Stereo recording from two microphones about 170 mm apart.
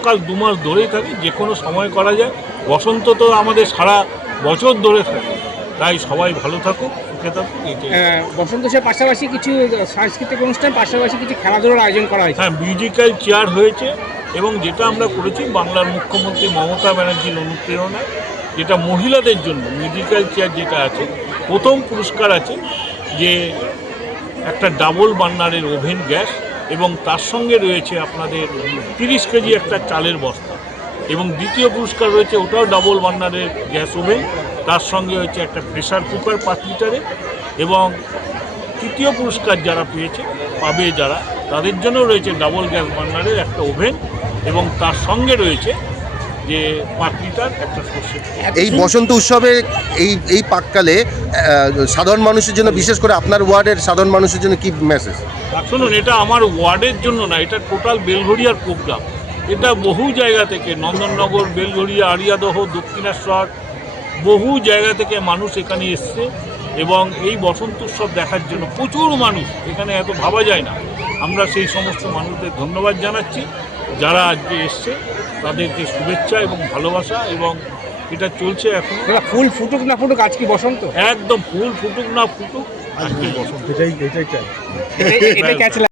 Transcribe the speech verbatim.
কাল দু মাস ধরেই থাকে, যে কোনো সময় করা যায়। বসন্ত তো আমাদের সারা বছর ধরে থাকে, তাই সবাই ভালো থাকুক, সুখে থাকুক। বসন্ত উৎসবের পাশাপাশি কিছু সাংস্কৃতিক অনুষ্ঠান, পাশাপাশি কিছু খেলাধুলার আয়োজন করা হয়েছে। হ্যাঁ, মিউজিক্যাল চেয়ার হয়েছে, এবং যেটা আমরা করেছি বাংলার মুখ্যমন্ত্রী মমতা ব্যানার্জির অনুপ্রেরণায়, যেটা মহিলাদের জন্য মিউজিক্যাল চেয়ার যেটা আছে, প্রথম পুরস্কার আছে যে একটা ডাবল বার্নারের ওভেন গ্যাস, এবং তার সঙ্গে রয়েছে আপনাদের তিরিশ কেজি একটা চালের বস্তা, এবং দ্বিতীয় পুরস্কার রয়েছে ওটাও ডাবল বার্নারের গ্যাস ওভেন, তার সঙ্গে হচ্ছে একটা প্রেশার কুকার পাঁচ লিটারের, এবং তৃতীয় পুরস্কার যারা পেয়েছে পাবে যারা তাদের জন্য রয়েছে ডাবল গ্যাস বার্নারের একটা ওভেন, এবং তার সঙ্গে রয়েছে যে পাঁচ লিটার একটা সর্ষে। এই বসন্ত উৎসবে এই এই পাককালে সাধারণ মানুষের জন্য, বিশেষ করে আপনার ওয়ার্ডের সাধারণ মানুষের জন্য কি মেসেজ? শুনুন, এটা আমার ওয়ার্ডের জন্য না, এটা টোটাল বেলঘড়িয়ার প্রোগ্রাম। এটা বহু জায়গা থেকে, নন্দননগর, বেলঘড়িয়া, আড়িয়াদহ, দক্ষিণেশ্বর, বহু জায়গা থেকে মানুষ এখানে এসছে, এবং এই বসন্ত উৎসব দেখার জন্য প্রচুর মানুষ এখানে, এত ভাবা যায় না। আমরা সেই সমস্ত মানুষদের ধন্যবাদ জানাচ্ছি যারা আজকে এসছে, তাদেরকে শুভেচ্ছা এবং ভালোবাসা, এবং এটা চলছে এখন। ফুল ফুটুক না ফুটুক, আজকে বসন্ত, একদম ফুল ফুটুক না ফুটুক, আজকে বসন্ত, এটাই এটাই চাই।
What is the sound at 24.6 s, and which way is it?
A man's voice, centre (ahead or behind).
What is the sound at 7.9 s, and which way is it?
Speech, 60° left (ahead or behind).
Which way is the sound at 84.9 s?
60° left (ahead or behind).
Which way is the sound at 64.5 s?
10° left (ahead or behind).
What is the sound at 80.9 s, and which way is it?
Speech, 5° left (ahead or behind).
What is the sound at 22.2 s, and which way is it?
A man's voice, 5° left (ahead or behind).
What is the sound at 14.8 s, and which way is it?
A man's voice, 10° left (ahead or behind).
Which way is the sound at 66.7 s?
Centre (ahead or behind).